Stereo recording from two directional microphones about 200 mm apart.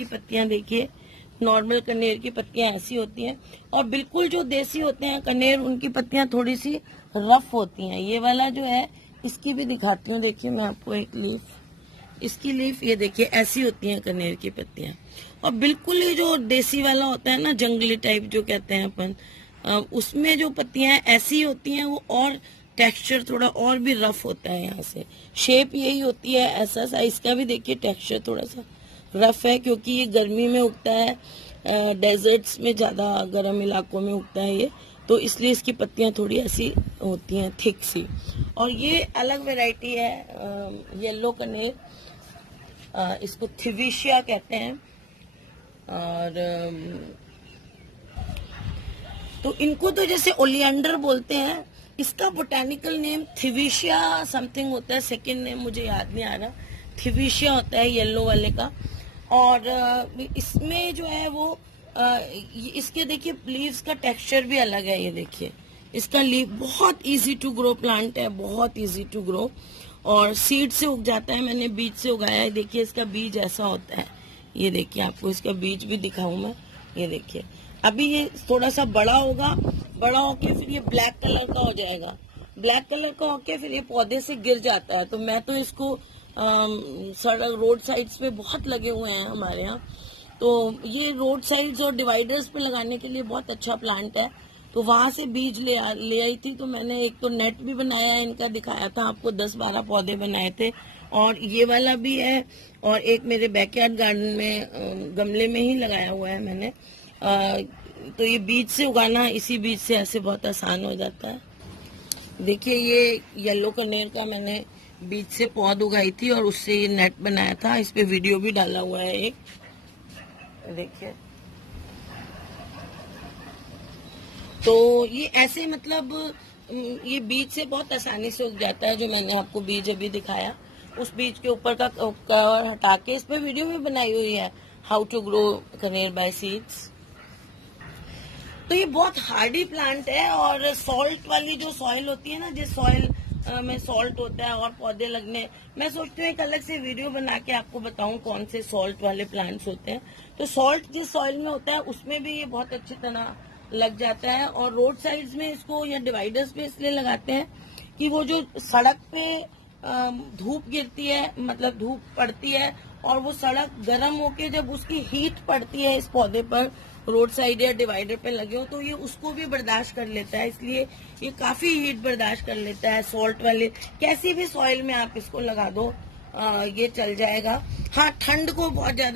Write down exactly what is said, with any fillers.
पत्तियां देखिए, नॉर्मल कनेर की पत्तियां ऐसी होती हैं, और बिल्कुल जो देसी होते हैं कनेर उनकी पत्तियां थोड़ी सी रफ होती हैं। ये वाला जो है इसकी भी दिखाती हूँ, देखिए मैं आपको एक लीफ, इसकी लीफ ये देखिए ऐसी होती हैं कनेर की पत्तियां। और बिल्कुल ही जो देसी वाला होता है ना, जंगली टाइप जो कहते हैं अपन, उसमें जो पत्तियां ऐसी होती हैं वो और टेक्सचर थोड़ा और भी रफ होता है। यहाँ से शेप यही होती है, ऐसा सा। इसका भी देखिए टेक्सचर थोड़ा सा रफ है, क्योंकि ये गर्मी में उगता है, डेजर्ट्स में ज्यादा गर्म इलाकों में उगता है ये, तो इसलिए इसकी पत्तियां थोड़ी ऐसी होती हैं, थिक सी। और ये अलग वैरायटी है येलो कनेर, आ, इसको थिविशिया कहते हैं। और तो इनको तो जैसे ओलियंडर बोलते हैं, इसका बोटेनिकल नेम थिविशिया समथिंग होता है, सेकंड नेम मुझे याद नहीं आ रहा, थिविशिया होता है येलो वाले का। और इसमें जो है वो इसके देखिए लीव्स का टेक्सचर भी अलग है। ये देखिए इसका लीव बहुत इजी टू ग्रो प्लांट है, बहुत इजी टू ग्रो, और सीड से उग जाता है। मैंने बीज से उगाया है। देखिए इसका बीज ऐसा होता है, ये देखिए आपको इसका बीज भी दिखाऊं मैं। ये देखिए अभी ये थोड़ा सा बड़ा होगा, बड़ा होके फिर ये ब्लैक कलर का हो जाएगा, ब्लैक कलर का होके फिर ये पौधे से गिर जाता है। तो मैं तो इसको सड़क रोड साइड्स पे बहुत लगे हुए हैं हमारे यहाँ, तो ये रोड साइड्स और डिवाइडर्स पे लगाने के लिए बहुत अच्छा प्लांट है। तो वहां से बीज ले आ, ले आई थी, तो मैंने एक तो नेट भी बनाया है इनका, दिखाया था आपको, दस बारह पौधे बनाए थे। और ये वाला भी है, और एक मेरे बैकयार्ड गार्डन में गमले में ही लगाया हुआ है मैंने। आ, तो ये बीज से उगाना, इसी बीज से ऐसे बहुत आसान हो जाता है। देखिए ये येलो कनेर का मैंने बीज से पौध उगाई थी और उससे ये नेट बनाया था, इस पे वीडियो भी डाला हुआ है एक, देखिए। तो ये ऐसे मतलब ये बीज से बहुत आसानी से उग जाता है। जो मैंने आपको बीज अभी दिखाया, उस बीज के ऊपर का कवर हटा के इस पे वीडियो भी बनाई हुई है, हाउ टू ग्रो कनेर बाय सीड्स। तो ये बहुत हार्डी प्लांट है, और सॉल्ट वाली जो सॉइल होती है ना, जिस सॉइल में सॉल्ट होता है और पौधे लगने, मैं सोचती हूँ एक अलग से वीडियो बना के आपको बताऊं कौन से सॉल्ट वाले प्लांट्स होते हैं। तो सॉल्ट जिस सॉइल में होता है उसमें भी ये बहुत अच्छी तरह लग जाता है। और रोड साइड्स में इसको या डिवाइडर्स पे इसलिए लगाते हैं कि वो जो सड़क पे धूप गिरती है, मतलब धूप पड़ती है, और वो सड़क गर्म होके जब उसकी हीट पड़ती है इस पौधे पर, रोड साइड या डिवाइडर पे लगे हो, तो ये उसको भी बर्दाश्त कर लेता है। इसलिए ये काफी हीट बर्दाश्त कर लेता है। सॉल्ट वाले कैसी भी सॉइल में आप इसको लगा दो, आ, ये चल जाएगा। हाँ, ठंड को बहुत ज्यादा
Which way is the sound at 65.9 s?
40° right (ahead or behind).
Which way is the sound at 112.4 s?
40° left (ahead or behind).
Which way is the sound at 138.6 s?
50° left (ahead or behind).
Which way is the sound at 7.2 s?
25° left (ahead or behind).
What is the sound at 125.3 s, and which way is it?
Speech, 55° left (ahead or behind).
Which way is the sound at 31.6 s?
30° right (ahead or behind).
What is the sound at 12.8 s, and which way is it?
Speech, 55° right (ahead or behind).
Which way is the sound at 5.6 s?
20° right (ahead or behind).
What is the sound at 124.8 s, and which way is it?
Speech, 40° left (ahead or behind).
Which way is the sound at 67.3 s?
35° right (ahead or behind).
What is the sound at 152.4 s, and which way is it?
Speech, 45° left (ahead or behind).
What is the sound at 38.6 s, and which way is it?
Speech, 40° right (ahead or behind).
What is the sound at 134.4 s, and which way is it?
A man's voice, 25° left (ahead or behind).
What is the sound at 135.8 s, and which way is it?
Speech, 25° left (ahead or behind).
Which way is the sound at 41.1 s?
25° right (ahead or behind).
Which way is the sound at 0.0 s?
45° right (ahead or behind).